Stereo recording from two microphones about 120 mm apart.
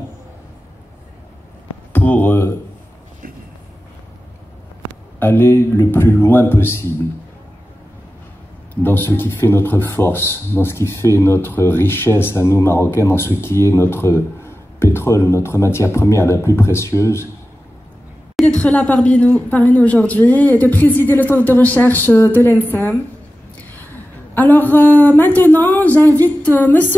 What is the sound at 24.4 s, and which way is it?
A man's voice, 15° left (ahead or behind).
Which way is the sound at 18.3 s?
5° left (ahead or behind).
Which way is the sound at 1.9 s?
15° left (ahead or behind).